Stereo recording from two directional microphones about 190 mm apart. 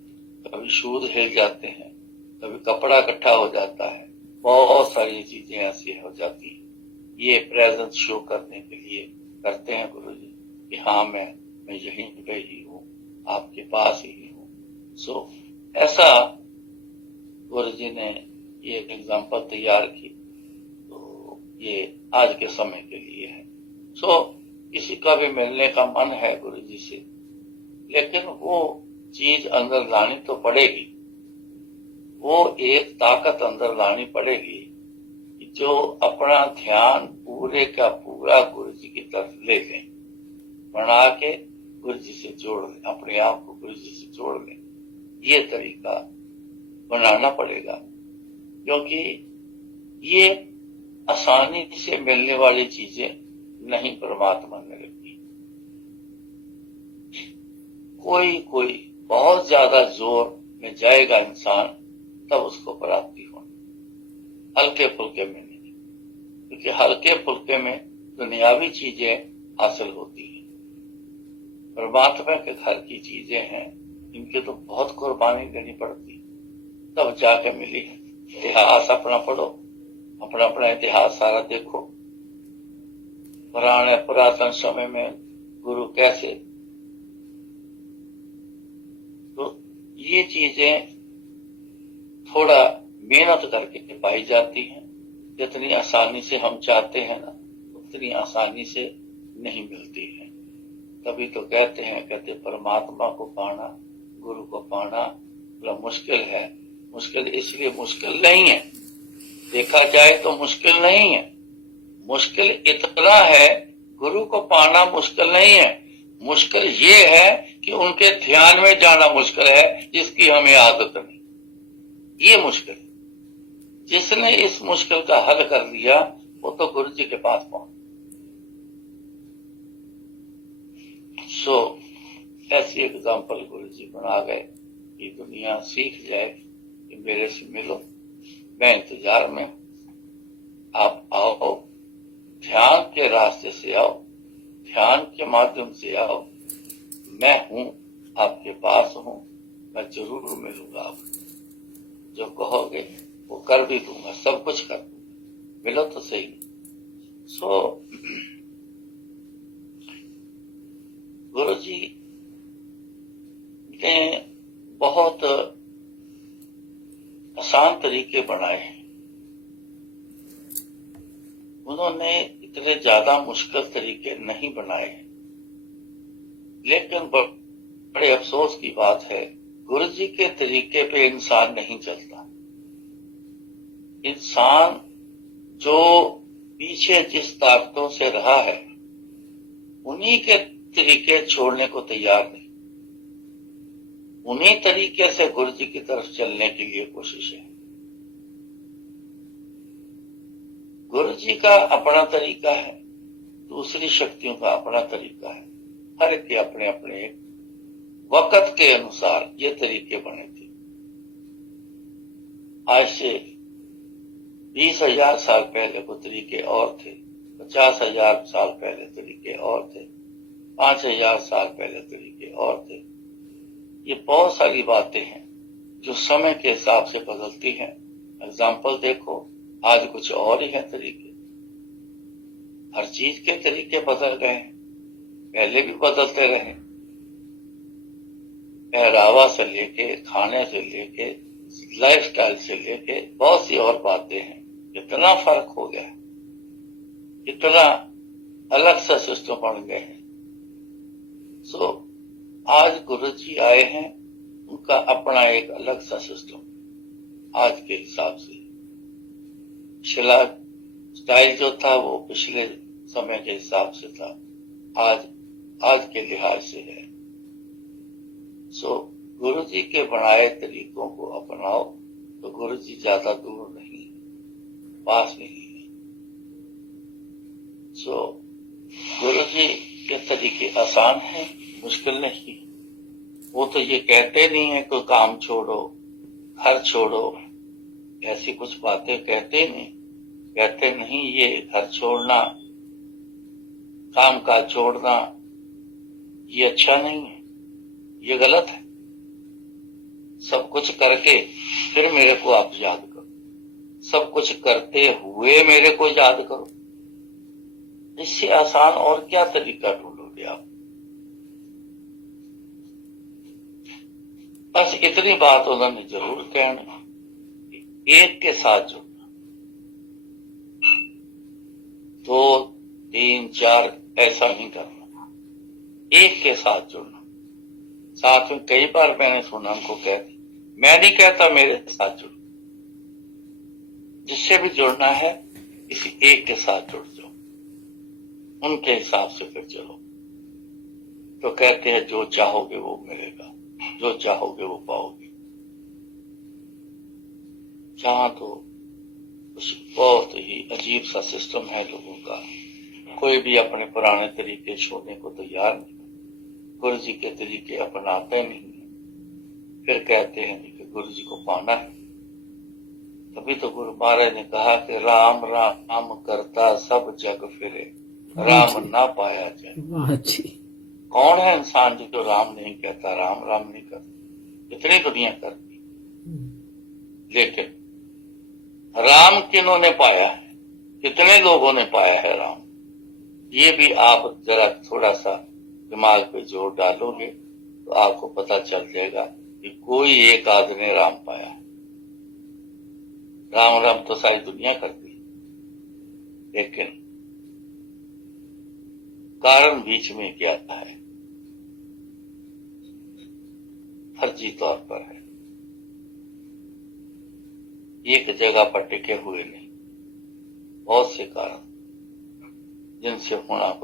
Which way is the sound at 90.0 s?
30° left (ahead or behind).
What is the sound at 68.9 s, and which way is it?
Speech, 30° left (ahead or behind).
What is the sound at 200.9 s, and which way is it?
Speech, 30° left (ahead or behind).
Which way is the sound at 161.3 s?
30° left (ahead or behind).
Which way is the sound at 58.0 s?
30° left (ahead or behind).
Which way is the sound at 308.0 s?
30° left (ahead or behind).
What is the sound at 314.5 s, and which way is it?
Speech, 30° left (ahead or behind).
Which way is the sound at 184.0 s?
30° left (ahead or behind).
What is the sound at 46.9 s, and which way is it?
A man's voice, 30° left (ahead or behind).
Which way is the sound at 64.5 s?
30° left (ahead or behind).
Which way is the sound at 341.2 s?
30° left (ahead or behind).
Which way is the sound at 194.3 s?
30° left (ahead or behind).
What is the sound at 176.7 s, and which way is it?
Speech, 30° left (ahead or behind).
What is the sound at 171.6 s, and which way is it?
A man's voice, 30° left (ahead or behind).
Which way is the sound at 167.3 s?
30° left (ahead or behind).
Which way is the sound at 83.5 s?
30° left (ahead or behind).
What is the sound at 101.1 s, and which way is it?
Speech, 30° left (ahead or behind).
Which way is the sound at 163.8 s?
30° left (ahead or behind).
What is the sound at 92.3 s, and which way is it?
Speech, 30° left (ahead or behind).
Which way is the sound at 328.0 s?
30° left (ahead or behind).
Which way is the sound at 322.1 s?
25° left (ahead or behind).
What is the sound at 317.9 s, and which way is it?
Speech, 30° left (ahead or behind).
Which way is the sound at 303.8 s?
30° left (ahead or behind).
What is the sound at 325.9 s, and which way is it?
Speech, 30° left (ahead or behind).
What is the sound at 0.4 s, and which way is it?
A man's voice, 30° left (ahead or behind).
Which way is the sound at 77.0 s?
30° left (ahead or behind).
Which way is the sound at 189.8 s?
30° left (ahead or behind).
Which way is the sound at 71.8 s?
30° left (ahead or behind).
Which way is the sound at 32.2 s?
30° left (ahead or behind).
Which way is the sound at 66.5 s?
30° left (ahead or behind).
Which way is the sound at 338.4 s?
30° left (ahead or behind).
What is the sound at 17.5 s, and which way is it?
A man's voice, 30° left (ahead or behind).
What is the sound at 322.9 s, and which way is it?
Speech, 30° left (ahead or behind).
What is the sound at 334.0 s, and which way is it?
Speech, 30° left (ahead or behind).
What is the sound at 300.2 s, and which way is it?
Speech, 30° left (ahead or behind).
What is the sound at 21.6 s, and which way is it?
A man's voice, 30° left (ahead or behind).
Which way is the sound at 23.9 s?
30° left (ahead or behind).